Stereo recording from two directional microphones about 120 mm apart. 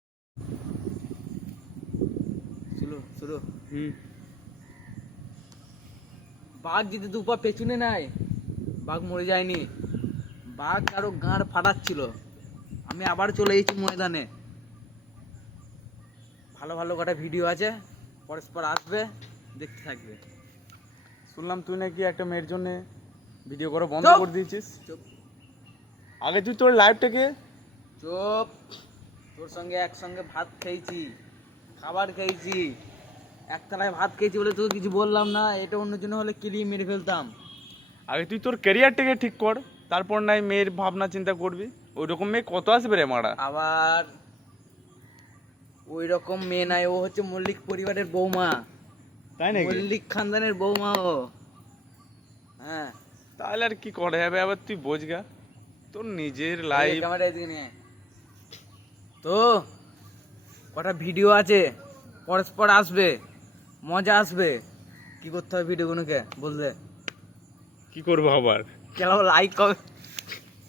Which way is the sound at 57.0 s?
25° left (ahead or behind).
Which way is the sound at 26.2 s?
40° left (ahead or behind).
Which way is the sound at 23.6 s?
30° left (ahead or behind).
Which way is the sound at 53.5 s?
Centre (ahead or behind).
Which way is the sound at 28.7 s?
40° left (ahead or behind).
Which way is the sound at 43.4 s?
25° left (ahead or behind).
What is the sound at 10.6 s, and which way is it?
Speech, 30° left (ahead or behind).